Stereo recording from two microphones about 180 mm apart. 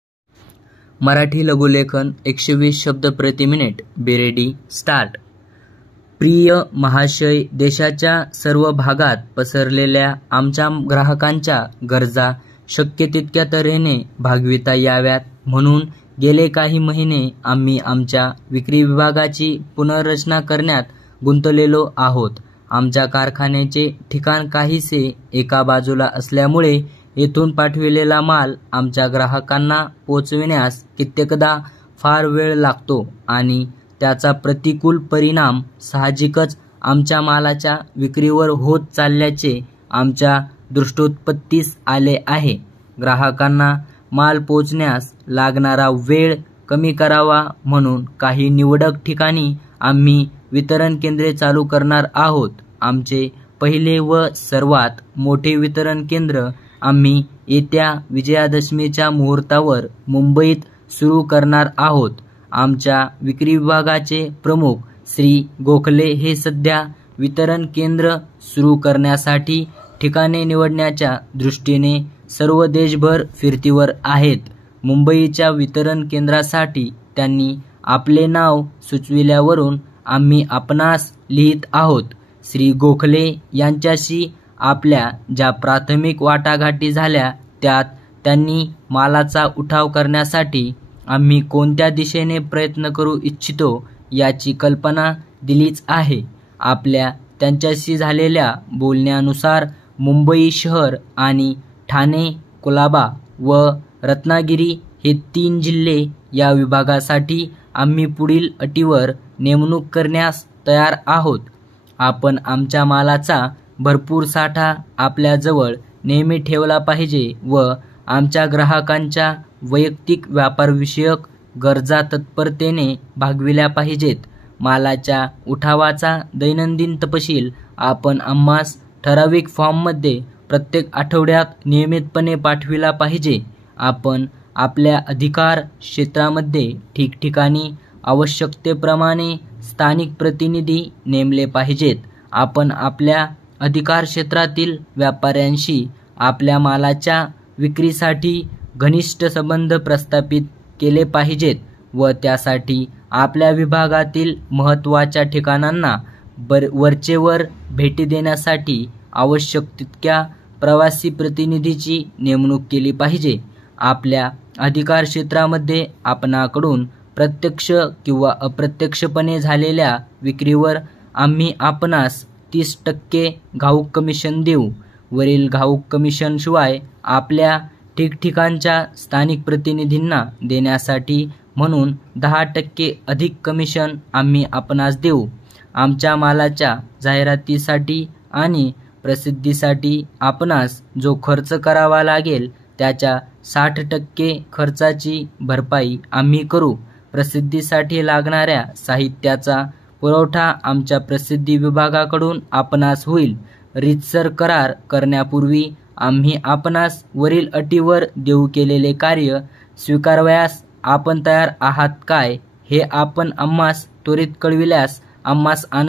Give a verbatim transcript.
मराठी लघुलेखन एकशे वीस शब्द प्रति मिनिट. Be ready, start. प्रिय महाशय, देशाच्या सर्व भागात पसरलेल्या आमच्या ग्राहकांच्या गरजा शक्य तितक्या तऱ्हेने भागविता याव्यात म्हणून गेले काही महिने आम्ही आमच्या विक्री विभागाची पुनर्रचना करण्यात गुंतलेलो आहोत. आमच्या कारखान्याचे ठिकाण काहीसे एका बाजूला असल्यामुळे येथून पाठविलेला माल आमच्या ग्राहकांना पोचविण्यास कित्येकदा फार वेळ लागतो आणि त्याचा प्रतिकूल परिणाम साहजिकच आमच्या मालाच्या विक्रीवर होत चालल्याचे आमच्या दृष्टोत्पत्तीस आले आहे. ग्राहकांना माल पोचण्यास लागणारा वेळ कमी करावा म्हणून काही निवडक ठिकाणी आम्ही वितरण केंद्रे चालू करणार आहोत. आमचे पहिले व सर्वात मोठे वितरण केंद्र आम्ही येत्या विजयादशमीच्या मुहूर्तावर मुंबईत सुरू करणार आहोत. आमच्या विक्री विभागाचे प्रमुख श्री गोखले हे सध्या वितरण केंद्र सुरू करण्यासाठी ठिकाणे निवडण्याच्या दृष्टीने सर्व देशभर फिरतीवर आहेत. मुंबईच्या वितरण केंद्रासाठी त्यांनी आपले नाव सुचविल्यावरून आम्ही आपणास लिहित आहोत. श्री गोखले यांच्याशी आपल्या ज्या प्राथमिक वाटाघाटी झाल्या त्यात त्यांनी मालाचा उठाव करण्यासाठी आम्ही कोणत्या दिशेने प्रयत्न करू इच्छितो याची कल्पना दिलीच आहे. आपल्या त्यांच्याशी झालेल्या बोलण्यानुसार मुंबई शहर आणि ठाणे, कुलाबा व रत्नागिरी हे तीन जिल्हे या विभागासाठी आम्ही पुढील अटीवर नेमणूक करण्यास तयार आहोत. आपण आमच्या मालाचा भरपूर साठा आपल्याजवळ नेहमी ठेवला पाहिजे व आमच्या ग्राहकांच्या वैयक्तिक व्यापारविषयक गरजा तत्परतेने भागविल्या पाहिजेत. मालाच्या उठावाचा दैनंदिन तपशील आपण आम्हास ठराविक फॉर्ममध्ये प्रत्येक आठवड्यात नियमितपणे पाठविला पाहिजे. आपण आपल्या अधिकार क्षेत्रामध्ये ठिकठिकाणी आवश्यकतेप्रमाणे स्थानिक प्रतिनिधी नेमले पाहिजेत. आपण आपल्या अधिकार क्षेत्रातील व्यापाऱ्यांशी आपल्या मालाच्या विक्रीसाठी घनिष्ठ संबंध प्रस्थापित केले पाहिजेत व त्यासाठी आपल्या विभागातील महत्त्वाच्या ठिकाणांना बर वरचेवर भेटी देण्यासाठी आवश्यक तितक्या प्रवासी प्रतिनिधीची नेमणूक केली पाहिजे. आपल्या अधिकार क्षेत्रामध्ये आपणाकडून प्रत्यक्ष किंवा अप्रत्यक्षपणे झालेल्या विक्रीवर आम्ही आपणास तीस टक्के घाऊक कमिशन देऊ. वरील घाऊक कमिशनशिवाय आपल्या ठिकठिकाणच्या स्थानिक प्रतिनिधींना देण्यासाठी म्हणून दहा टक्के अधिक कमिशन आम्ही आपणास देऊ. आमच्या मालाच्या जाहिरातीसाठी आणि प्रसिद्धीसाठी आपणास जो खर्च करावा लागेल त्याच्या साठ टक्के खर्चाची भरपाई आम्ही करू. प्रसिद्धीसाठी लागणाऱ्या साहित्याचा पुरवठा आमच्या प्रसिद्धी विभागाकडून आपणास होईल. रीतसर करार करण्यापूर्वी आम्ही आपणास वरील अटीवर देऊ केलेले कार्य स्वीकारवयास आपण तयार आहात काय हे आपण आम्हास त्वरित कळविल्यास आम्हास आनंद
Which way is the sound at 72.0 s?
5° left (ahead or behind).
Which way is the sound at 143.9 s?
Centre (ahead or behind).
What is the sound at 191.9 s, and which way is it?
Speech, 5° right (ahead or behind).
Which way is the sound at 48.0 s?
10° left (ahead or behind).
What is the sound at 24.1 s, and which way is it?
Speech, 20° left (ahead or behind).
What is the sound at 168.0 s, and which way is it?
Speech, centre (ahead or behind).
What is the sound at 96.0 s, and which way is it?
Speech, centre (ahead or behind).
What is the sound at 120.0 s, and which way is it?
Speech, centre (ahead or behind).